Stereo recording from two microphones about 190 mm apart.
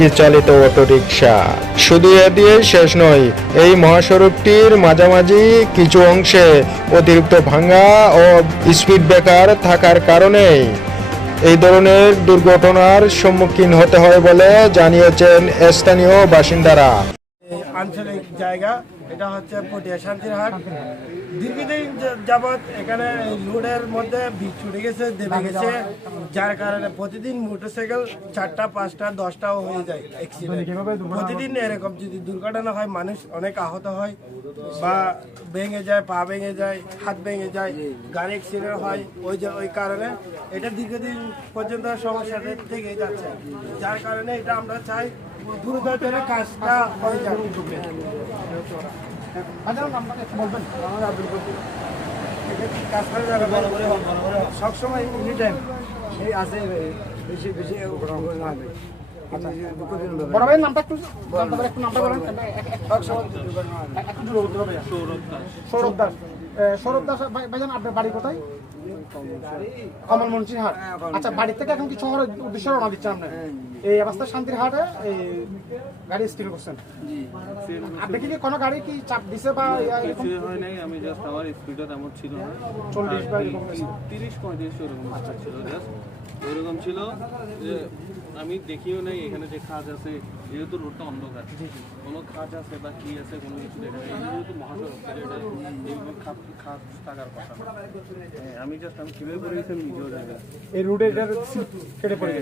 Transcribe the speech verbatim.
চালিত অটোরিকশা। শুধু এ দিয়ে শেষ নয়, এই মহাসড়কটির মাঝামাঝি কিছু অংশে অতিরিক্ত ভাঙা ও স্পিড ব্রেকার থাকার কারণে এই ধরনের দুর্ঘটনার সম্মুখীন হতে হয় বলে জানিয়েছেন স্থানীয় বাসিন্দারা। আঞ্চলিক জায়গা, এটা হচ্ছে পটিয়া শান্তিরহাট। দীর্ঘদিন যাবৎ এখানে রোডের মধ্যে বীজ ছুটে গেছে, দেবে গেছে, যার কারণে প্রতিদিন মোটরসাইকেল চারটা পাঁচটা দশটাও হয়ে যায় অ্যাক্সিডেন্ট। প্রতিদিন এরকম যদি দুর্ঘটনা হয়, মানুষ অনেক আহত হয় বা ভেঙে যায়, পা ভেঙে যায়, হাত ভেঙে যায়, গাড়ি অ্যাক্সিডেন্ট হয়। ওই যে ওই কারণে এটা দীর্ঘদিন পর্যন্ত সমস্যাটা থেকেই যাচ্ছে, যার কারণে এটা আমরা চাই দ্রুত কাজটা হয়ে যাবে। সবসময় এনি টাইম এই আছে, বেশি বেশি সৌরভ দাস। সৌরভ দাস ভাইজান, আপনার বাড়ি কোথায়? কমল মুন্সিরহাট। আচ্ছা, বাড়ি থেকে এখন কি শহরের উদ্দেশ্যে রওনা দিচ্ছেন আপনি? এই অবস্থায় শান্তিরহাটে এই গাড়ি স্টিল করছেন, আপনি কি কোনো গাড়ি কি চাপ দিছে বা হয় নাই? আমি জাস্ট আমার স্পিডটা তেমন ছিল না, চল্লিশ বা তিরিশ পঁয়ত্রিশ এরকম ছিল, জাস্ট এরকম ছিল যে আমি দেখিও নাই এখানে যে খাজ আছে, যেহেতু রোডটা অন্ধকার, কোনো খাজ আছে বা কি আছে কোনো কিছু দেখা যায়, যেহেতু মহাসড়ক এইভাবে খাজ থাকার কথা। আমি জাস্ট আমি কীভাবে পড়ে গেছি আমি নিজেও জানি। এই রোডে কেটে পড়ে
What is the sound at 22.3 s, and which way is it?
Speech, 5° left (ahead or behind).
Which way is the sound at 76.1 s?
15° right (ahead or behind).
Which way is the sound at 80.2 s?
10° left (ahead or behind).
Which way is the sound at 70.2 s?
20° right (ahead or behind).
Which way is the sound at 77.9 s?
20° right (ahead or behind).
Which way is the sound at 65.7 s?
15° right (ahead or behind).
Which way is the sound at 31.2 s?
Centre (ahead or behind).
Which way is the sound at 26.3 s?
5° left (ahead or behind).